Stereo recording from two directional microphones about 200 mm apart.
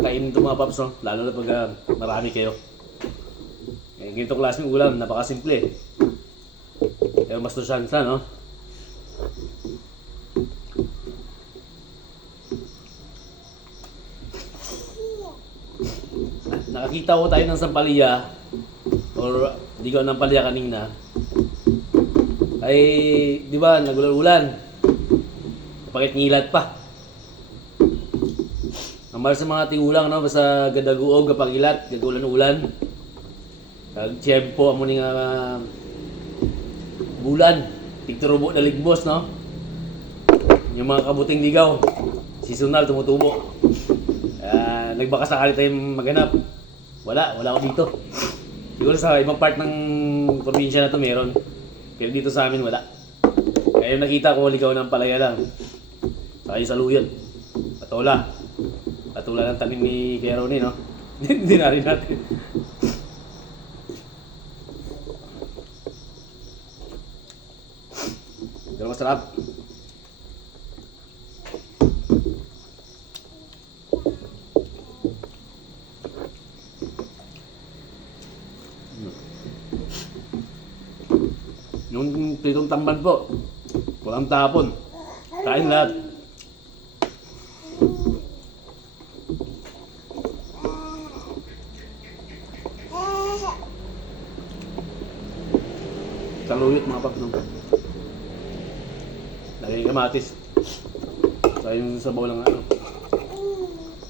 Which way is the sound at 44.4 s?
15° left (ahead or behind).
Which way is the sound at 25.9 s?
15° left (ahead or behind).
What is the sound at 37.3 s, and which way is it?
Speech, 15° left (ahead or behind).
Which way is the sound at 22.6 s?
15° left (ahead or behind).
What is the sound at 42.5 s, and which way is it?
Speech, 15° left (ahead or behind).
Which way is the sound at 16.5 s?
15° left (ahead or behind).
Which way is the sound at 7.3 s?
15° left (ahead or behind).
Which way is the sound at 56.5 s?
15° left (ahead or behind).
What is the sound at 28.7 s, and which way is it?
Speech, 20° left (ahead or behind).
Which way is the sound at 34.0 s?
15° left (ahead or behind).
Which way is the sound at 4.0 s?
15° left (ahead or behind).